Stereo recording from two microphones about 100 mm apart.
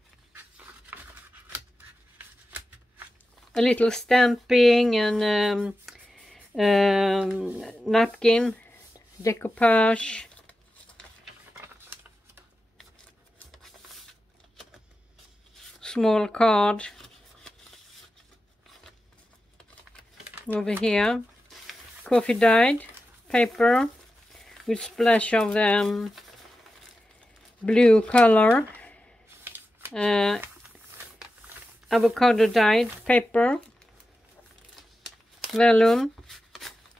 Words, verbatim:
a little stamping and um, um, napkin, decoupage. Small card over here, coffee dyed paper with splash of um, blue color, uh, avocado dyed paper, vellum,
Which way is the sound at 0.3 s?
15° right (ahead or behind).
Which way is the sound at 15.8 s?
5° left (ahead or behind).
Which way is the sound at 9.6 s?
15° left (ahead or behind).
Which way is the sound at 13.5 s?
Centre (ahead or behind).